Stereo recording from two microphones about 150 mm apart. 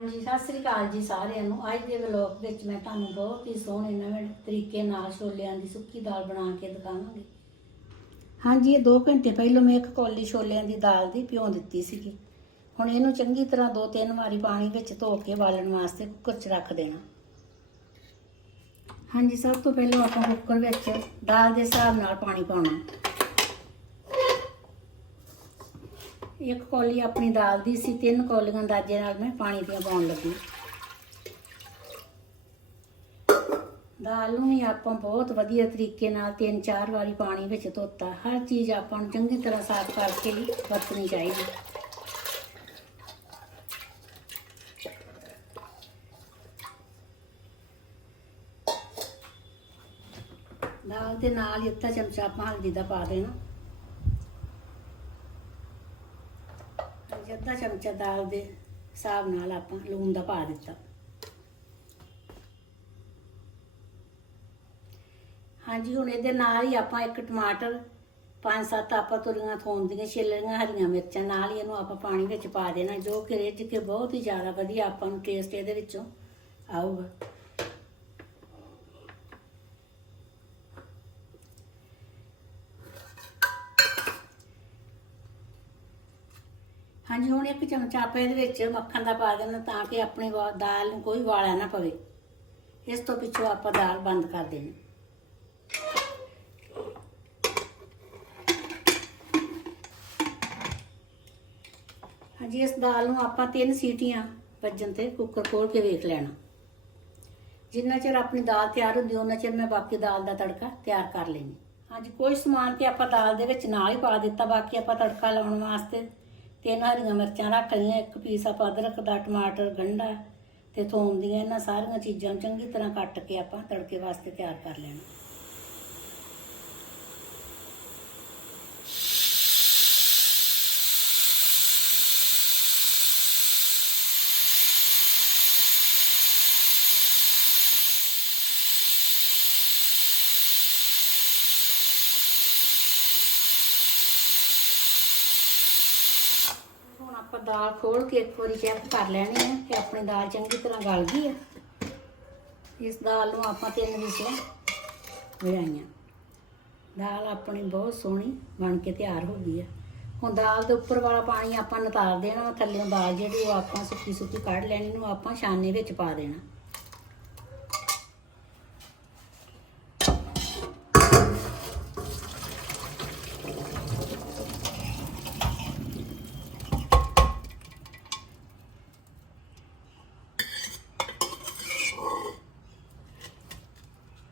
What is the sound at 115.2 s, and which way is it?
A woman's voice, 50° right (ahead or behind).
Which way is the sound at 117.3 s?
50° right (ahead or behind).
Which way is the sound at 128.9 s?
Centre (ahead or behind).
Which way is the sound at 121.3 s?
50° right (ahead or behind).